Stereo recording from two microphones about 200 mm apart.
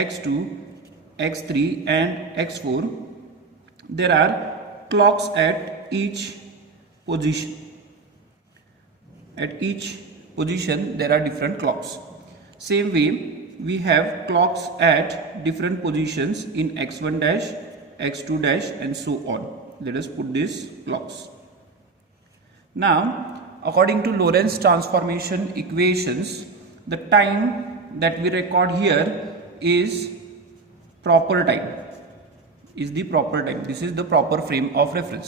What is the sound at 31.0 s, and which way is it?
Speech, 60° right (ahead or behind).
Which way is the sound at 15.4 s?
60° right (ahead or behind).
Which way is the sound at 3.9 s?
60° right (ahead or behind).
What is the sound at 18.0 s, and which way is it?
Speech, 60° right (ahead or behind).